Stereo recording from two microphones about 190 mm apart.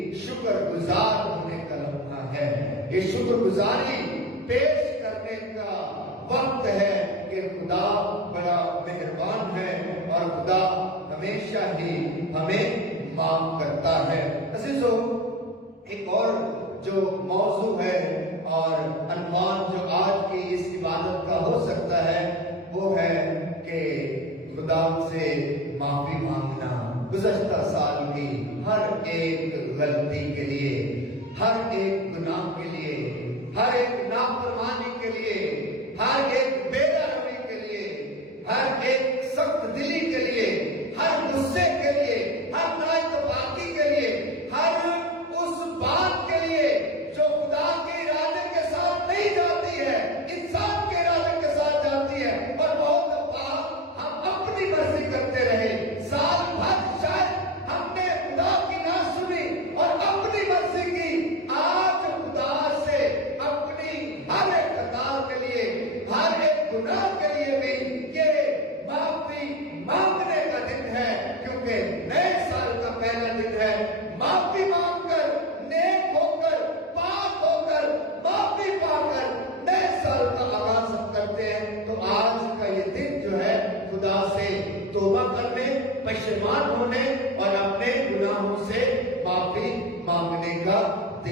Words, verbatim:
शुक्रगुजार होने का लम्हा है। ये शुक्रगुजारी पेश करने का वक्त है कि खुदा बड़ा मेहरबान है और खुदा हमेशा ही हमें माफ करता है। अज़ीज़ों, एक और जो मौजू है और अनवान जो आज की इस इबादत का हो सकता है वो है कि खुदा से माफी मांगना। गुज़श्ता साल की हर एक गलती के लिए, हर एक गुनाह के लिए, हर एक नाफरमानी के लिए, हर एक बेरहमी के लिए, हर एक सख्त दिली के लिए, हर गुस्से के लिए, हर नाइतबाकी के लिए, हर उस बात के लिए जो खुदा के इरादे के साथ नहीं जाती है, इंसान के इरादे के साथ जाती है। और बहुत दफा हम अपनी मर्जी करते रहे, साल भर शायद हमने खुदा की ना सुनी और अपनी मर्जी की। आज खुदा से अपनी हर एक खता के लिए, हर एक गुनाह के लिए भी ये माफी मांगने का दिन है, क्योंकि नए साल का पहला दिन है। माफी मांगकर, नेक होकर, पाक होकर, माफी पाकर नए साल का आगाज हम करते हैं। तो आज का ये दिन जो है खुदा से तौबा करने, पश्चाताप होने और अपने गुनाहों से माफी मांगने का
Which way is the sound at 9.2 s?
60° right (ahead or behind).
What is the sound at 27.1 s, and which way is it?
Music, 60° right (ahead or behind).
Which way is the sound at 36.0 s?
60° right (ahead or behind).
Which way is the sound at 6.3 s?
60° right (ahead or behind).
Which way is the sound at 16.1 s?
60° right (ahead or behind).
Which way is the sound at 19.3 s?
65° right (ahead or behind).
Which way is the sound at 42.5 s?
60° right (ahead or behind).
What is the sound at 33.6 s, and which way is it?
Music, 60° right (ahead or behind).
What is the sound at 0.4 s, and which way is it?
Speech, 60° right (ahead or behind).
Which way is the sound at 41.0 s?
60° right (ahead or behind).